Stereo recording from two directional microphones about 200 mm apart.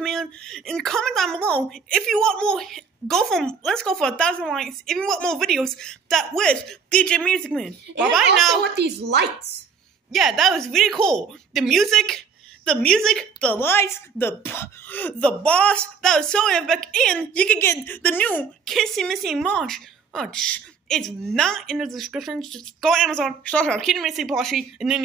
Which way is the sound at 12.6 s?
5° left (ahead or behind).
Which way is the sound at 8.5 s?
55° right (ahead or behind).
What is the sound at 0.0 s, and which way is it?
Speech, centre (ahead or behind).